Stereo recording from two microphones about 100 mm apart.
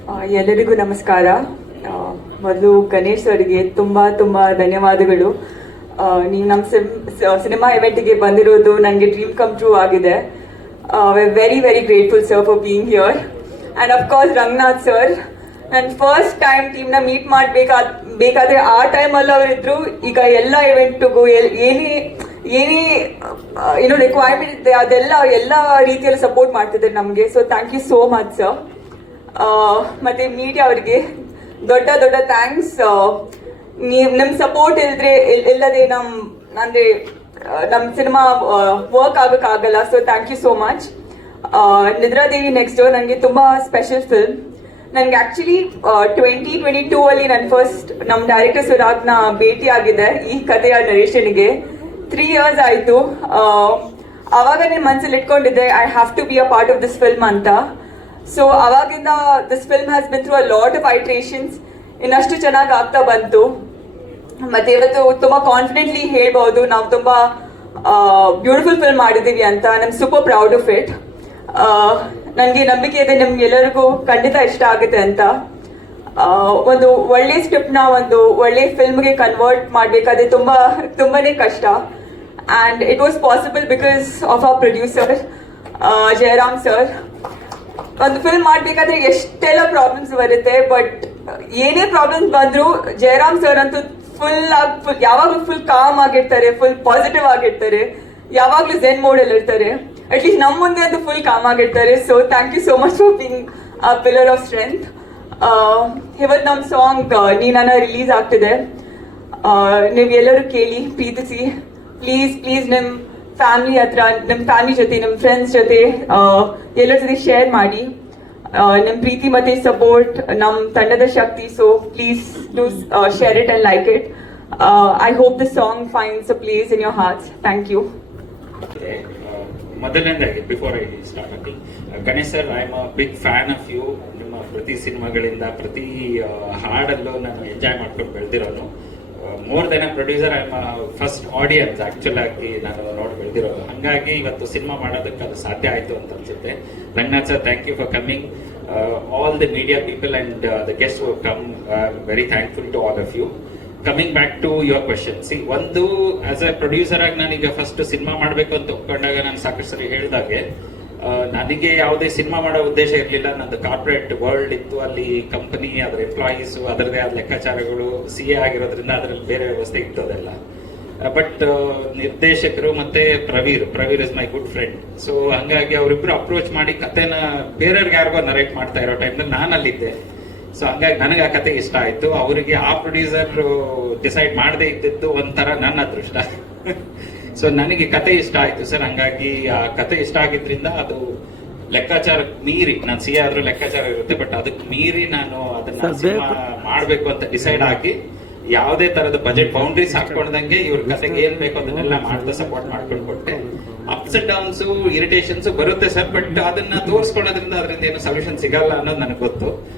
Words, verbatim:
ಎಲ್ಲರಿಗೂ ನಮಸ್ಕಾರ. ಮೊದಲು ಗಣೇಶ್ ಅವರಿಗೆ ತುಂಬ ತುಂಬ ಧನ್ಯವಾದಗಳು. ನೀವು ನಮ್ಮ ಸಿನಿಮಾ ಇವೆಂಟಿಗೆ ಬಂದಿರೋದು ನನಗೆ ಡ್ರೀಮ್ ಕಮ್ ಟ್ರೂ ಆಗಿದೆ. We are very very grateful sir for being here. And of course Ranganath sir, ನಾನು ಫಸ್ಟ್ ಟೈಮ್ ಟೀಮ್ನ ಮೀಟ್ ಮಾಡಬೇಕಾದ ಬೇಕಾದರೆ ಆ ಟೈಮಲ್ಲಿ ಅವರಿದ್ರು. ಈಗ ಎಲ್ಲ ಇವೆಂಟಿಗೂ ಎಲ್ ಏನೇ ಏನೇ ಏನೋ ರಿಕ್ವೈರ್ಮೆಂಟ್ ಇದೆ ಅದೆಲ್ಲ ಎಲ್ಲ ರೀತಿಯಲ್ಲಿ ಸಪೋರ್ಟ್ ಮಾಡ್ತಿದ್ದಾರೆ ನಮಗೆ. So thank you so much sir. ಮತ್ತು ಮೀಡಿಯಾ ಅವರಿಗೆ ದೊಡ್ಡ ದೊಡ್ಡ ಥ್ಯಾಂಕ್ಸ್. ನೀವು ನಿಮ್ಮ ಸಪೋರ್ಟ್ ಇಲ್ಲದ್ರೆ ಇಲ್ಲದೆ ನಮ್ಮ ಅಂದರೆ ನಮ್ಮ cinema work ಆಗೋಕ್ಕಾಗಲ್ಲ. So thank you so much. Nidradevi next door ನನಗೆ ತುಂಬ ಸ್ಪೆಷಲ್ ಫಿಲ್ಮ್. ನನಗೆ ಆ್ಯಕ್ಚುಲಿ ಟ್ವೆಂಟಿ ಟ್ವೆಂಟಿ ಟೂ ಅಲ್ಲಿ ನಾನು ಫಸ್ಟ್ ನಮ್ಮ ಡೈರೆಕ್ಟರ್ ಸುರಾಗ್ನ ಭೇಟಿ ಆಗಿದೆ ಈ ಕಥೆಯ ನರೇಷನ್ಗೆ. ತ್ರೀ ಇಯರ್ಸ್ ಆಯಿತು. ಆವಾಗ ನಾನು ಮನಸ್ಸಲ್ಲಿ ಇಟ್ಕೊಂಡಿದ್ದೆ I have to be a part of this film ಅಂತ. ಸೊ ಅವಾಗಿಂದ this film has been through a lot of iterations. ಇನ್ನಷ್ಟು ಚೆನ್ನಾಗಿ ಆಗ್ತಾ ಬಂತು. ಮತ್ತು ಇವತ್ತು ತುಂಬ ಕಾನ್ಫಿಡೆಂಟ್ಲಿ ಹೇಳ್ಬೋದು ನಾವು ತುಂಬ ಬ್ಯೂಟಿಫುಲ್ ಫಿಲ್ಮ್ ಮಾಡಿದ್ದೀವಿ ಅಂತ. I am super proud of it. ನನಗೆ ನಂಬಿಕೆ ಇದೆ ನಿಮ್ಗೆಲ್ಲರಿಗೂ ಖಂಡಿತ ಇಷ್ಟ ಆಗುತ್ತೆ ಅಂತ. ಒಂದು ಒಳ್ಳೆ ಸ್ಕ್ರಿಪ್ಟ್ನ ಒಂದು ಒಳ್ಳೆ ಫಿಲ್ಮ್ಗೆ ಕನ್ವರ್ಟ್ ಮಾಡಬೇಕಾದ್ರೆ ತುಂಬ ತುಂಬನೇ ಕಷ್ಟ. And it was possible because of our producer Jayaram sir. ಒಂದು ಫಿಲ್ಮ್ ಮಾಡಬೇಕಾದ್ರೆ ಎಷ್ಟೆಲ್ಲ ಪ್ರಾಬ್ಲಮ್ಸ್ ಬರುತ್ತೆ, ಬಟ್ ಏನೇ ಪ್ರಾಬ್ಲಮ್ಸ್ ಬಂದರೂ ಜಯರಾಮ್ ಸರ್ ಅಂತೂ ಫುಲ್ ಆಗಿ ಫುಲ್ ಯಾವಾಗಲೂ ಫುಲ್ ಕಾಮ್ ಆಗಿರ್ತಾರೆ, ಫುಲ್ ಪಾಸಿಟಿವ್ ಆಗಿರ್ತಾರೆ, ಯಾವಾಗಲೂ ಝೆನ್ ಮೋಡಲ್ಲಿ ಇರ್ತಾರೆ. ಅಟ್ಲೀಸ್ಟ್ ನಮ್ಮ ಮುಂದೆ ಅಂತೂ ಫುಲ್ ಕಾಮ್ ಆಗಿರ್ತಾರೆ. So thank you so much for being a pillar of strength. ಇವತ್ತು ನಮ್ಮ ಸಾಂಗ್ ನೀನನ್ನ ರಿಲೀಸ್ ಆಗ್ತಿದೆ. ನೀವು ಎಲ್ಲರೂ ಕೇಳಿ ಪ್ರೀತಿಸಿ. ಪ್ಲೀಸ್ ಪ್ಲೀಸ್ ನಿಮ್ಮ ಫ್ಯಾಮಿಲಿ ಹತ್ರ, ನಿಮ್ಮ ಫ್ಯಾಮಿಲಿ ಜೊತೆ, ನಿಮ್ಮ ಫ್ರೆಂಡ್ಸ್ ಜೊತೆ ಎಲ್ಲರ ಜೊತೆ ಶೇರ್ ಮಾಡಿ. ನಿಮ್ಮ ಪ್ರೀತಿ ಮತ್ತು ಸಪೋರ್ಟ್ ನಮ್ಮ ತಂಡದ ಶಕ್ತಿ. So please do share it and like it. I hope the song finds a place in your arts. Thank you. ಮೊದಲನೇದಾಗಿ ಬಿಫೋರ್ ಐ ಸ್ಟಾರ್ಟ್ ಆಗಿ Ganesh sir, I am a big fan of you. ನಿಮ್ಮ ಪ್ರತಿ ಸಿನಿಮಾಗಳಿಂದ ಪ್ರತಿ ಹಾಡಲ್ಲೂ ನಾನು enjoy ಮಾಡ್ಕೊಂಡು ಬೆಳೆದಿರೋನು. More than a producer, I am first audience actual ಆಗಿ ನಾನು ನೋಡಿ ಬೆಳೆದಿರೋದು. ಹಾಗಾಗಿ ಇವತ್ತು ಸಿನಿಮಾ ಮಾಡೋದಕ್ಕೆ ಅದು ಸಾಧ್ಯ ಆಯಿತು ಅಂತ ಅನ್ಸುತ್ತೆ. Ranganath sir, thank you for coming. All the media people and the guest ಹು come, I am very thankful to all of you. Coming back to your question, C ಒಂದು ಆಸ್ ಎ ಪ್ರೊಡ್ಯೂಸರ್ ಆಗಿ ನಾನೀಗ ಫಸ್ಟ್ ಸಿನಿಮಾ ಮಾಡಬೇಕು ಅಂತ ಒಪ್ಕೊಂಡಾಗ ನಾನು ಸಾಕಷ್ಟು ಸರಿ ಹೇಳಿದಾಗೆ ನನಗೆ ಯಾವುದೇ ಸಿನಿಮಾ ಮಾಡೋ ಉದ್ದೇಶ ಇರಲಿಲ್ಲ. ನಂದು ಕಾರ್ಪೊರೇಟ್ ವರ್ಲ್ಡ್ ಇತ್ತು. ಅಲ್ಲಿ ಕಂಪನಿ, ಅದರ ಎಂಪ್ಲಾಯೀಸು, ಅದರದೇ ಆದ ಲೆಕ್ಕಾಚಾರಗಳು, ಸಿ ಎ ಆಗಿರೋದ್ರಿಂದ ಅದರಲ್ಲಿ ಬೇರೆ ವ್ಯವಸ್ಥೆ ಇತ್ತು ಅದೆಲ್ಲ. ಬಟ್ ನಿರ್ದೇಶಕರು ಮತ್ತೆ Pravir Pravir is my good friend. So ಹಂಗಾಗಿ ಅವರಿಬ್ರು ಅಪ್ರೋಚ್ ಮಾಡಿ ಕತೆನ ಬೇರೆಯವ್ರಿಗೆ ಯಾರಿಗೋ ನರೇಟ್ ಮಾಡ್ತಾ ಇರೋ ಟೈಮ್ನಲ್ಲಿ ನಾನು ಅಲ್ಲಿದ್ದೆ. ಸೊ ಹಂಗಾಗಿ ನನಗೆ ಆ ಕತೆ ಇಷ್ಟ ಆಯ್ತು. ಅವರಿಗೆ ಆ ಪ್ರೊಡ್ಯೂಸರ್ ಡಿಸೈಡ್ ಮಾಡದೇ ಇದ್ದಿದ್ದು ಒಂಥರ ನನ್ನ ಅದೃಷ್ಟ. ಸೊ ನನಗೆ ಕತೆ ಇಷ್ಟ ಆಯ್ತು ಸರ್. ಹಂಗಾಗಿ ಆ ಕತೆ ಇಷ್ಟ ಆಗಿದ್ರಿಂದ ಅದು ಲೆಕ್ಕಾಚಾರಕ್ಕೆ ಮೀರಿ, ನಾನು ಸಿ ಆದ್ರೂ ಲೆಕ್ಕಾಚಾರ ಇರುತ್ತೆ, ಬಟ್ ಅದಕ್ಕೆ ಮೀರಿ ನಾನು ಅದನ್ನ ಸಿನಿಮಾ ಮಾಡಬೇಕು ಅಂತ ಡಿಸೈಡ್ ಆಗಿ ಯಾವುದೇ ತರದ ಬಜೆಟ್ ಬೌಂಡ್ರೀಸ್ ಹಾಕೊಂಡಂಗೆ ಇವ್ರ ಕತೆಗೆ ಏನ್ ಬೇಕು ಅದನ್ನೆಲ್ಲ ಮಾಡ್ತಾ ಸಪೋರ್ಟ್ ಮಾಡ್ಕೊಂಡು ಕೊಟ್ಟೆ. ಅಪ್ಸ್ ಅಂಡ್ ಡೌನ್ಸ್, ಇರಿಟೇಷನ್ಸ್ ಬರುತ್ತೆ ಸರ್, ಬಟ್ ಅದನ್ನ ತೋರಿಸ್ಕೊಳ್ಳೋದ್ರಿಂದ ಅದರಿಂದ ಏನು ಸೊಲ್ಯೂಷನ್ ಸಿಗಲ್ಲ ಅನ್ನೋದು ನನಗೆ ಗೊತ್ತು.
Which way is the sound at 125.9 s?
30° right (ahead or behind).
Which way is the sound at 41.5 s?
35° right (ahead or behind).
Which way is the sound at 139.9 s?
25° right (ahead or behind).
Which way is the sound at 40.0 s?
35° right (ahead or behind).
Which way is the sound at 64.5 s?
35° right (ahead or behind).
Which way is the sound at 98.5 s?
35° right (ahead or behind).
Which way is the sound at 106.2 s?
35° right (ahead or behind).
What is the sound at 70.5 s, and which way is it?
A woman's voice, 35° right (ahead or behind).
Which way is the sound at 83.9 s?
35° right (ahead or behind).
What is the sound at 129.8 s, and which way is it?
A man's voice, 25° right (ahead or behind).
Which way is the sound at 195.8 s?
20° right (ahead or behind).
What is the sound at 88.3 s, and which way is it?
A woman's voice, 30° right (ahead or behind).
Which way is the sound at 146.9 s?
25° right (ahead or behind).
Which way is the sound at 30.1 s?
35° right (ahead or behind).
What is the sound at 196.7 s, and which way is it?
A man's voice, 30° right (ahead or behind).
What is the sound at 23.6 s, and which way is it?
A woman's voice, 35° right (ahead or behind).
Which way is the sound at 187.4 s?
30° right (ahead or behind).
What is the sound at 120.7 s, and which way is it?
A woman's voice, 30° right (ahead or behind).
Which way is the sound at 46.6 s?
30° right (ahead or behind).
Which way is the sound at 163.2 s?
25° right (ahead or behind).